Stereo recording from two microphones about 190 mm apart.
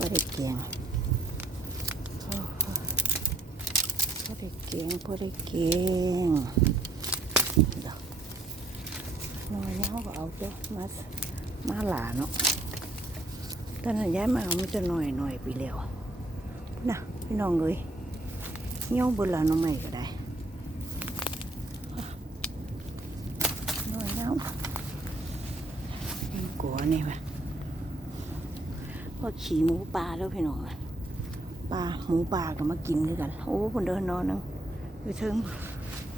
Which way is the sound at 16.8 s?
15° right (ahead or behind).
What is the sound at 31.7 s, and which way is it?
A woman's voice, 25° right (ahead or behind).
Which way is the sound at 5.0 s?
25° right (ahead or behind).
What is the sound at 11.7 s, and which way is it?
Speech, 10° right (ahead or behind).